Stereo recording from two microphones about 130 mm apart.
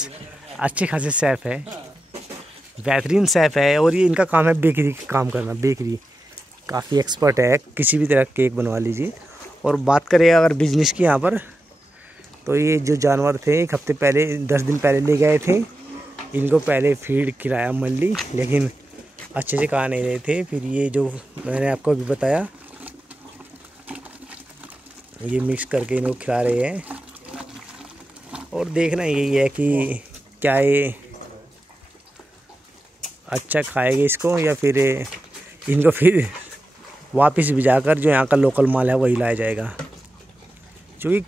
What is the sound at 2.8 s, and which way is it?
Speech, 5° right (ahead or behind).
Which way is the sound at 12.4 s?
20° right (ahead or behind).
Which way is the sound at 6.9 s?
30° right (ahead or behind).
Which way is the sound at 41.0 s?
15° right (ahead or behind).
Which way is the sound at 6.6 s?
20° right (ahead or behind).